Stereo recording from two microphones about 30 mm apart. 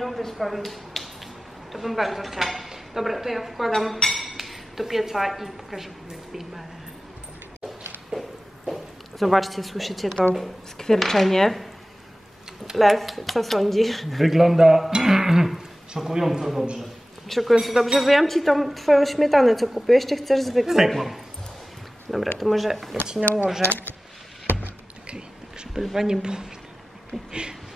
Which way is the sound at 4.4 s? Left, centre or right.
Centre.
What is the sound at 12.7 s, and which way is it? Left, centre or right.
Speech, centre.